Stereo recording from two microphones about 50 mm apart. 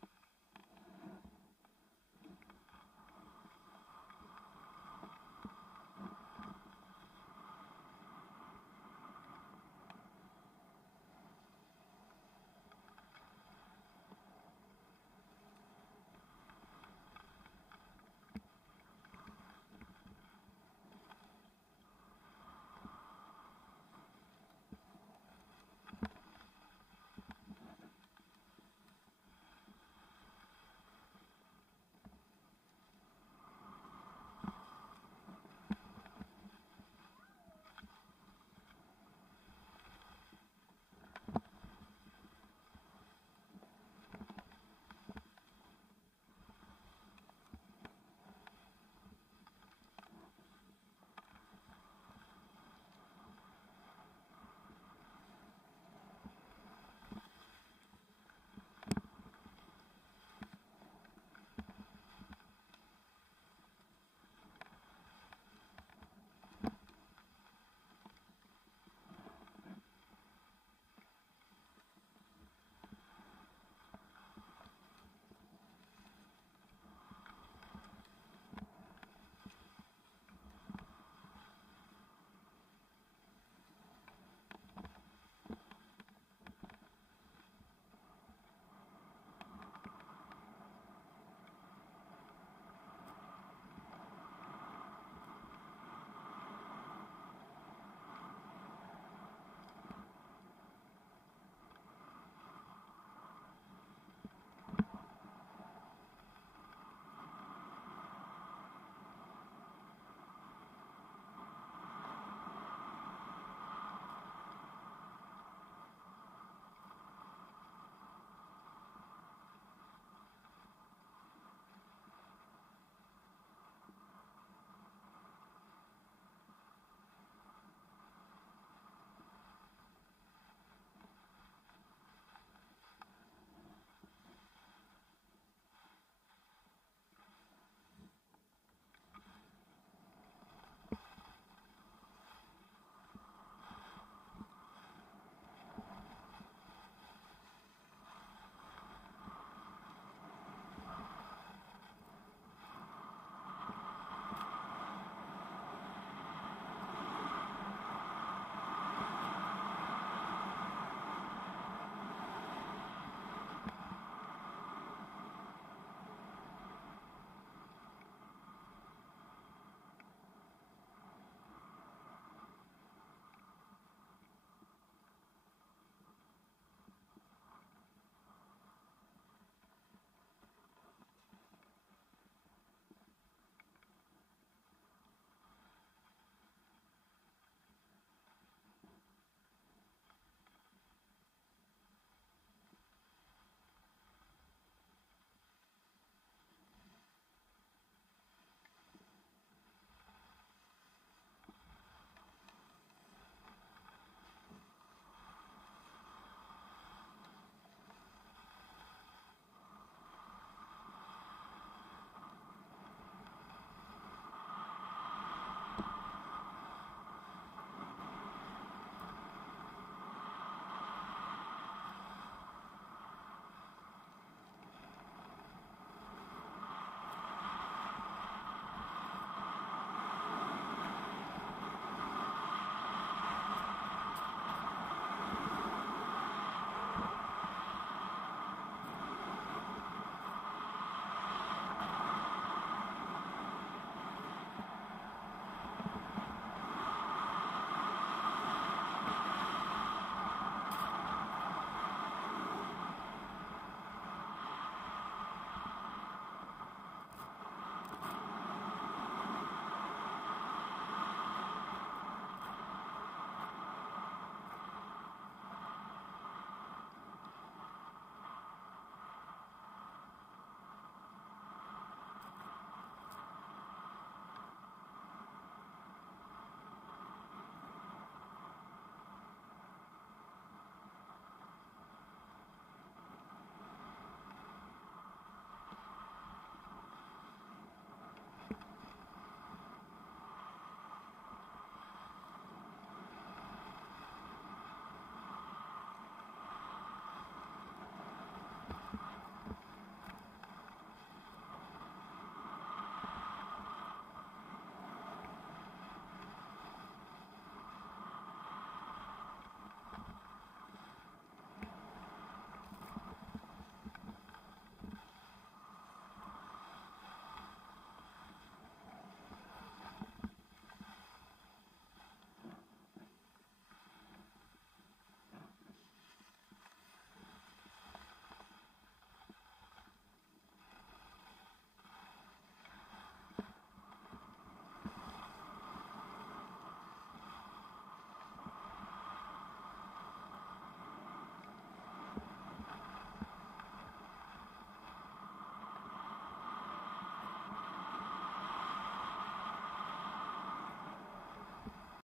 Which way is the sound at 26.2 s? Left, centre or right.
Left.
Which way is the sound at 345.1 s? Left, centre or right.
Centre.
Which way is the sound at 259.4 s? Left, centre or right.
Right.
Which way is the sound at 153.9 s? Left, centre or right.
Centre.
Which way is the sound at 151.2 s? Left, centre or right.
Left.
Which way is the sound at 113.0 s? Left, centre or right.
Right.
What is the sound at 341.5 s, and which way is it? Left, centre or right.
Boat, centre.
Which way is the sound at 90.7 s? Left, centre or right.
Centre.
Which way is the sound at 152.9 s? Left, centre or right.
Centre.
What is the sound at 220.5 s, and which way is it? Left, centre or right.
Vehicle, right.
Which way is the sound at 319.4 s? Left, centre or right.
Left.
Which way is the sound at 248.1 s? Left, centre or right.
Right.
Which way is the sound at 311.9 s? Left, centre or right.
Centre.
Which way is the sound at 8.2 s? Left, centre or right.
Centre.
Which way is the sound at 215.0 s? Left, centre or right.
Right.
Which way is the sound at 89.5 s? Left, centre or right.
Centre.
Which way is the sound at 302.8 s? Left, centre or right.
Right.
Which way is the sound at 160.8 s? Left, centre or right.
Right.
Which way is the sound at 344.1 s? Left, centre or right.
Left.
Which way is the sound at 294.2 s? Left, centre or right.
Left.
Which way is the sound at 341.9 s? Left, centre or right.
Centre.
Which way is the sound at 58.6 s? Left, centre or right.
Centre.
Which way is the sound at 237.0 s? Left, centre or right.
Right.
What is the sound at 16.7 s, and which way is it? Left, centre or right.
Vehicle, centre.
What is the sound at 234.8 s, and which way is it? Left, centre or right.
Vehicle, right.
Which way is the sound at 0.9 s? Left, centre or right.
Centre.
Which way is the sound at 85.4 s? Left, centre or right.
Right.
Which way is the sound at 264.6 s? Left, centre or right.
Right.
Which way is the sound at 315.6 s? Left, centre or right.
Left.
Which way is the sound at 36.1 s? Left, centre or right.
Right.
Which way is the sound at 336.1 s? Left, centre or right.
Centre.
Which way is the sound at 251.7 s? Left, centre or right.
Right.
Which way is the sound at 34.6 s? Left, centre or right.
Right.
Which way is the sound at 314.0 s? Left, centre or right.
Centre.